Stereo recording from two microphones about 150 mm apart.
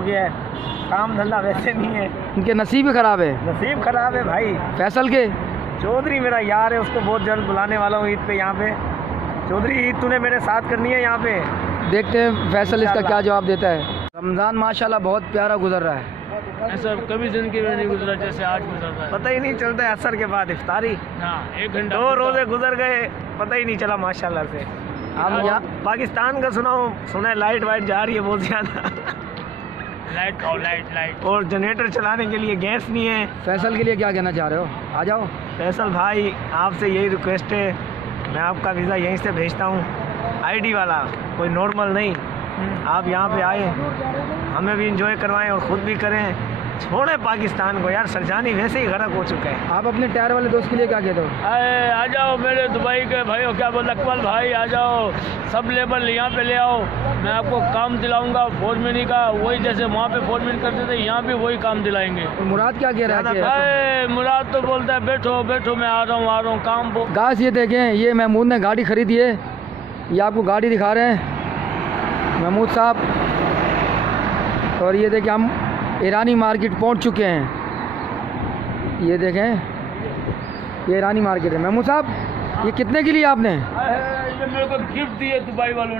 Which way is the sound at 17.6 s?
85° right.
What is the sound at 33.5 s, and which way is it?
A man's voice, 35° right (ahead or behind).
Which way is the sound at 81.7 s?
25° left (ahead or behind).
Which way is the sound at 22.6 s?
5° left (ahead or behind).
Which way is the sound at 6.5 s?
Centre (ahead or behind).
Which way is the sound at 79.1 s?
Centre (ahead or behind).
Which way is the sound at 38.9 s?
5° right (ahead or behind).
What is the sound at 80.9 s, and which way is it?
Speech, 15° left (ahead or behind).